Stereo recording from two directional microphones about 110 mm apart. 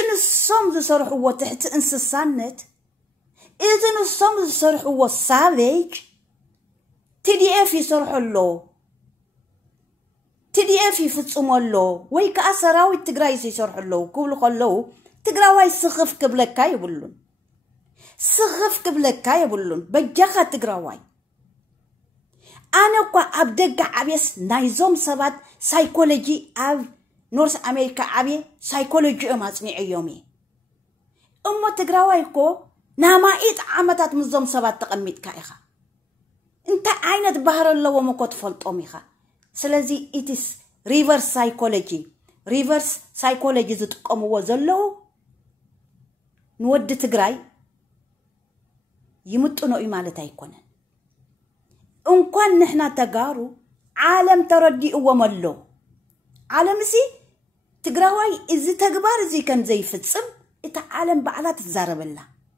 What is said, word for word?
نصوم ذسرحوا تحت انسسانت إذا نصوم ذسرحوا سافيج تدي أفي سرحوا له تدي أفي فتسموا له ويك أسراوي تقرايسي سرحوا له كل خلوه تقراوي سخف قبلك كاي بلون سخف قبلك كاي بلون بجاخة تقراوي أنا قا أبدأ عبيس نايزوم سبات سايكولوجي أب نورث أمريكا عبي سايكولوجي أماسني عيومي أمو تقراوي كو ناما إيت عامتات مزوم سبات تقميت كايخا انت عينت بحر الله ومكوت فلت أميخا سلازي إيتس ريفرس سايكولوجي ريفرس سايكولوجي زتقوم وزلو نود تقراي يمتونو إمالتا يكونن انكوان نحنا تقارو عالم تردي وملو عالم سي تقراوي إذا تقبار زي كان زي فتسم إتا عالم بعلات تزارب الله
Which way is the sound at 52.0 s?
20° right (ahead or behind).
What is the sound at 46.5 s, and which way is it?
A woman's voice, 15° right (ahead or behind).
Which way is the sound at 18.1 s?
20° right (ahead or behind).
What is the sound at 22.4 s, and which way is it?
A woman's voice, 20° right (ahead or behind).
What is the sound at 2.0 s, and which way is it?
A woman's voice, 25° right (ahead or behind).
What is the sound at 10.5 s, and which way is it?
A woman's voice, 20° right (ahead or behind).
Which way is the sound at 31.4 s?
20° right (ahead or behind).